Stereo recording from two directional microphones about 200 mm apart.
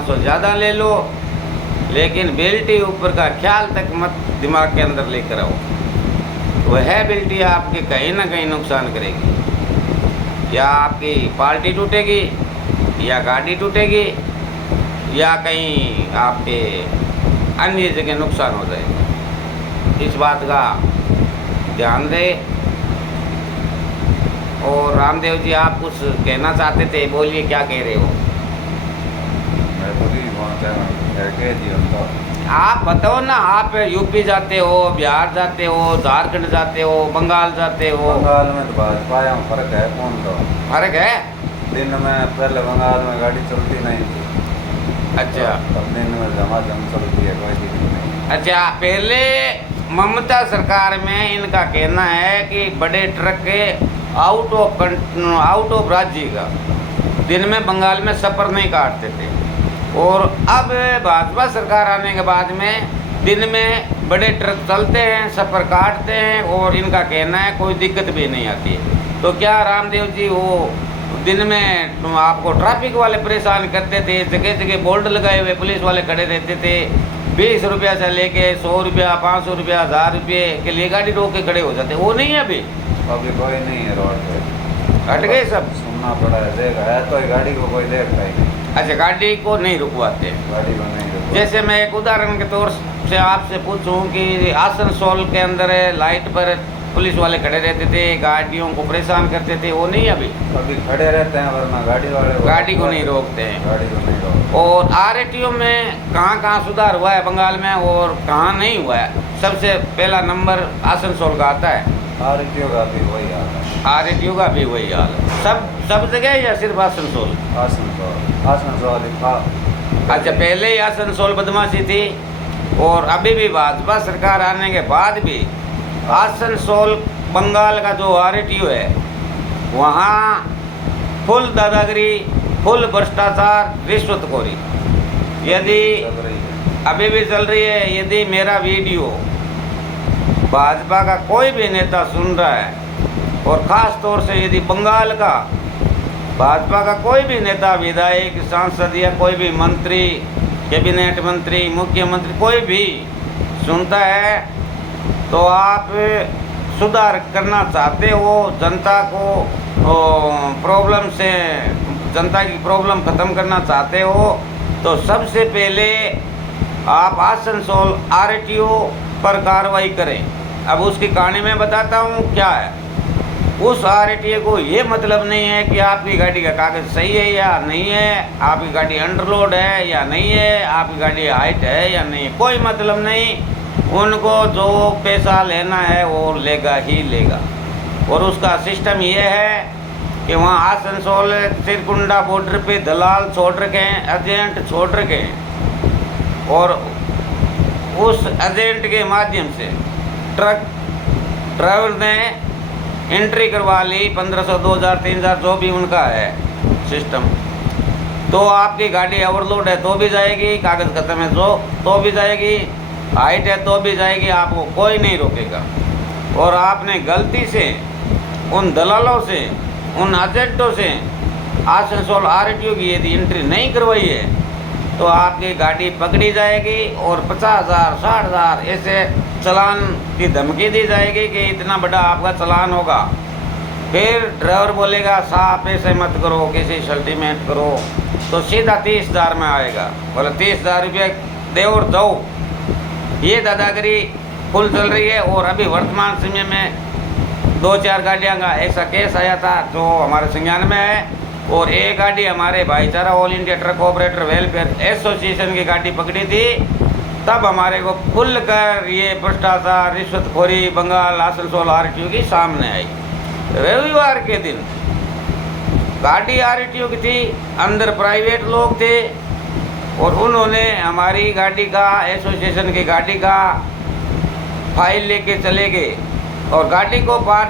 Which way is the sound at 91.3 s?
5° left (ahead or behind).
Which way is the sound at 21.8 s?
5° left (ahead or behind).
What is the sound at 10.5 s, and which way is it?
Speech, 5° left (ahead or behind).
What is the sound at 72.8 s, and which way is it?
A man's voice, 5° left (ahead or behind).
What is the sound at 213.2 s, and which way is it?
Speech, 20° right (ahead or behind).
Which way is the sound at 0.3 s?
5° left (ahead or behind).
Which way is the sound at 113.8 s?
20° right (ahead or behind).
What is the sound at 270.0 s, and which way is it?
A man's voice, 20° right (ahead or behind).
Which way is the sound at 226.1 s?
10° left (ahead or behind).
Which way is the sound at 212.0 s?
10° left (ahead or behind).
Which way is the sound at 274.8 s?
20° right (ahead or behind).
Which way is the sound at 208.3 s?
20° right (ahead or behind).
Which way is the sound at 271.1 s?
10° left (ahead or behind).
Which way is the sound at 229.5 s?
10° left (ahead or behind).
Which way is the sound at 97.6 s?
5° left (ahead or behind).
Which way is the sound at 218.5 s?
20° right (ahead or behind).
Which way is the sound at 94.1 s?
5° left (ahead or behind).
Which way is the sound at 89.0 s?
5° left (ahead or behind).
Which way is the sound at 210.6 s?
20° right (ahead or behind).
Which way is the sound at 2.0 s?
5° left (ahead or behind).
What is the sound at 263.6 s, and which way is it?
A man's voice, 20° right (ahead or behind).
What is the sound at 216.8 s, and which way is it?
Speech, 10° left (ahead or behind).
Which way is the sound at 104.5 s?
20° right (ahead or behind).